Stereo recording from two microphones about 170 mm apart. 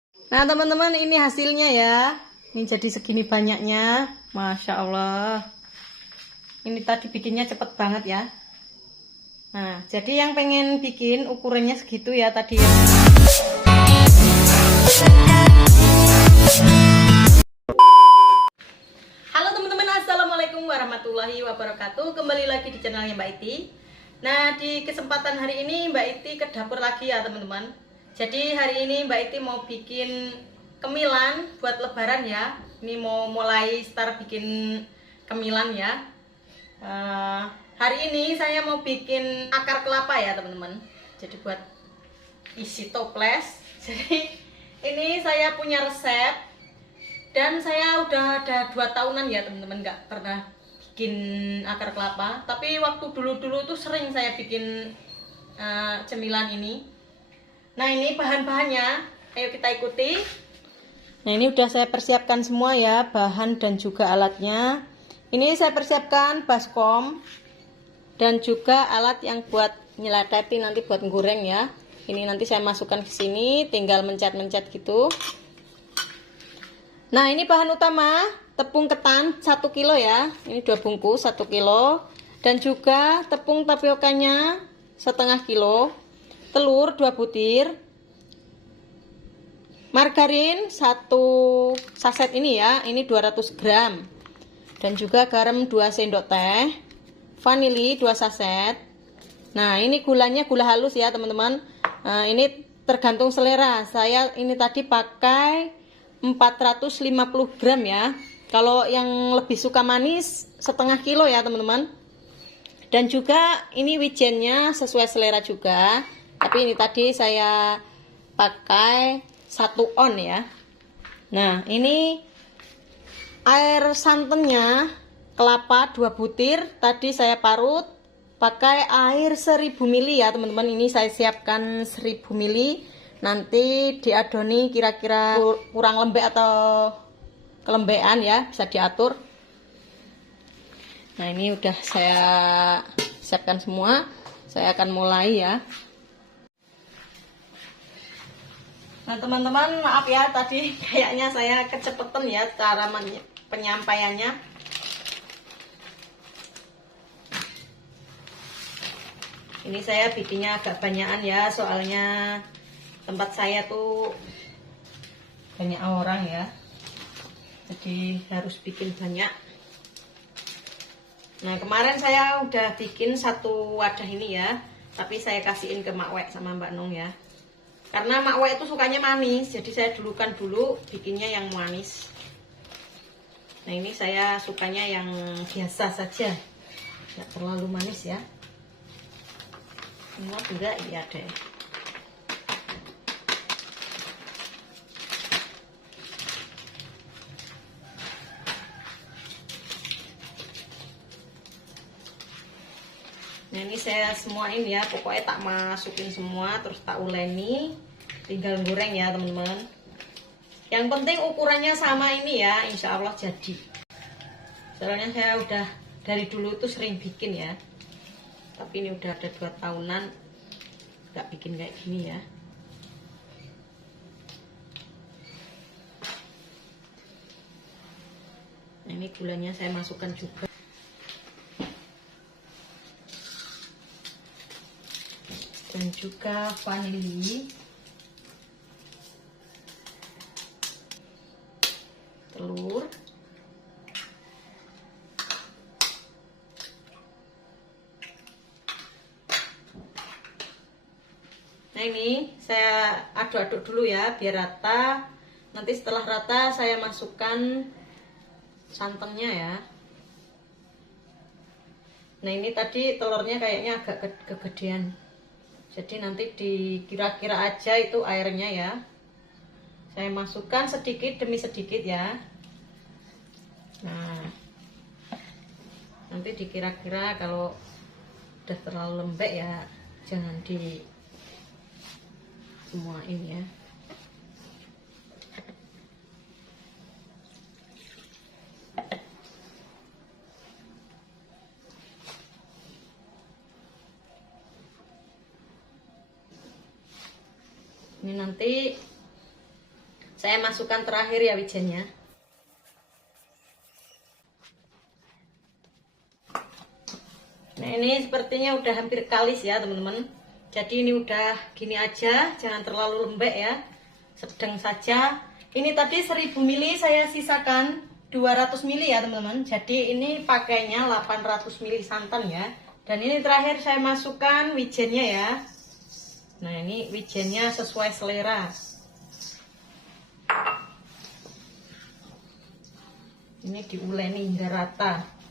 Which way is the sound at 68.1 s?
35° left (ahead or behind).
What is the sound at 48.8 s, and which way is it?
A woman's voice, 5° left (ahead or behind).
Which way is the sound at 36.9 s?
5° right (ahead or behind).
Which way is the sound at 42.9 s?
Centre (ahead or behind).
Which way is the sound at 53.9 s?
5° left (ahead or behind).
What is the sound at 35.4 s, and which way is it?
A woman's voice, centre (ahead or behind).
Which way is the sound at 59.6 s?
10° left (ahead or behind).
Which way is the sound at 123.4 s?
45° left (ahead or behind).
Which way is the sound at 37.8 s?
Centre (ahead or behind).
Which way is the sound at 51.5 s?
Centre (ahead or behind).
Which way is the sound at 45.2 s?
Centre (ahead or behind).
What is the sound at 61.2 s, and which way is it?
A woman's voice, 30° left (ahead or behind).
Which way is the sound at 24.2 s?
Centre (ahead or behind).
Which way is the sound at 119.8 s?
45° left (ahead or behind).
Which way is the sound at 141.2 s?
50° left (ahead or behind).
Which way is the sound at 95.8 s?
40° left (ahead or behind).